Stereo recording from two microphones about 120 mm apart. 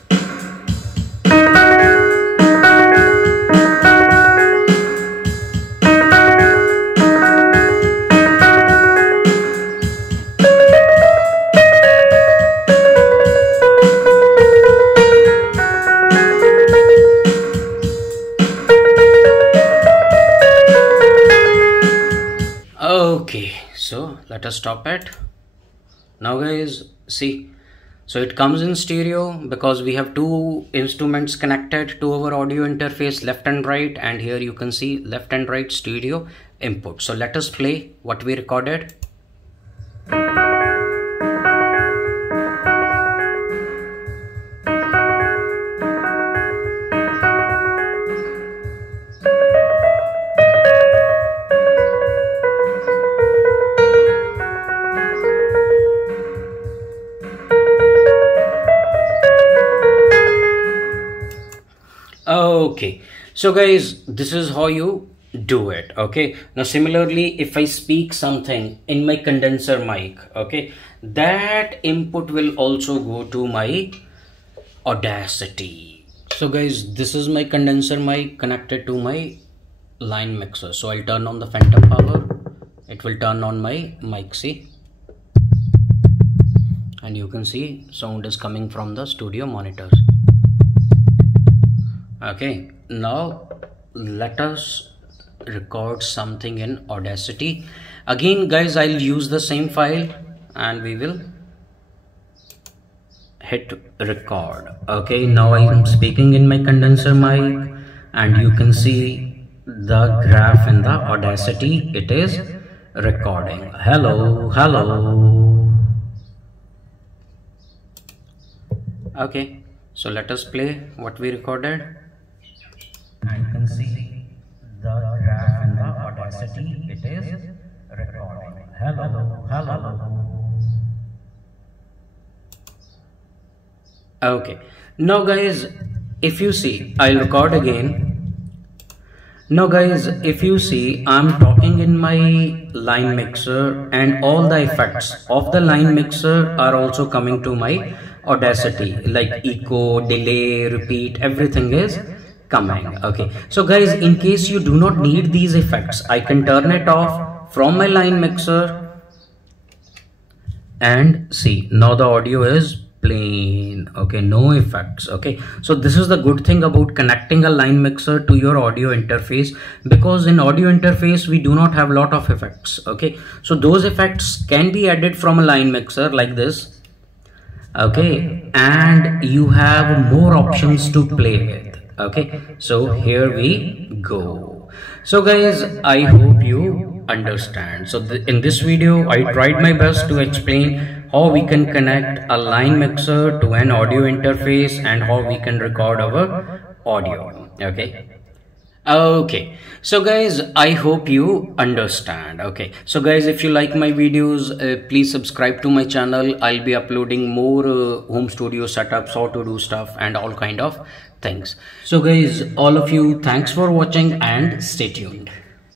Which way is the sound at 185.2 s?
45° right (ahead or behind).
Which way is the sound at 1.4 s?
15° left (ahead or behind).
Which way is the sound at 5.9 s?
15° left (ahead or behind).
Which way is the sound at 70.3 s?
15° left (ahead or behind).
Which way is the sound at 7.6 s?
25° left (ahead or behind).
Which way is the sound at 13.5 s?
Centre (ahead or behind).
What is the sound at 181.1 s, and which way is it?
Speech, 25° right (ahead or behind).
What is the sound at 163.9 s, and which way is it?
A man's voice, 30° right (ahead or behind).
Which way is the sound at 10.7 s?
10° left (ahead or behind).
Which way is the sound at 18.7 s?
10° left (ahead or behind).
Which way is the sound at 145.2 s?
25° right (ahead or behind).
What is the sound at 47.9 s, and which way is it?
Music, 15° left (ahead or behind).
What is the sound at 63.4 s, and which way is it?
Speech, 5° left (ahead or behind).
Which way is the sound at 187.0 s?
Centre (ahead or behind).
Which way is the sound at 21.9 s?
25° left (ahead or behind).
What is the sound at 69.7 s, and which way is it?
Speech, 15° right (ahead or behind).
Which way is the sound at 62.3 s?
10° left (ahead or behind).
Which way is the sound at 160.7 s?
15° right (ahead or behind).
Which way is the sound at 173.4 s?
30° right (ahead or behind).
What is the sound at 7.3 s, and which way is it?
Music, 10° left (ahead or behind).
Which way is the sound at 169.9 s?
35° right (ahead or behind).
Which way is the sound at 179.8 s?
25° left (ahead or behind).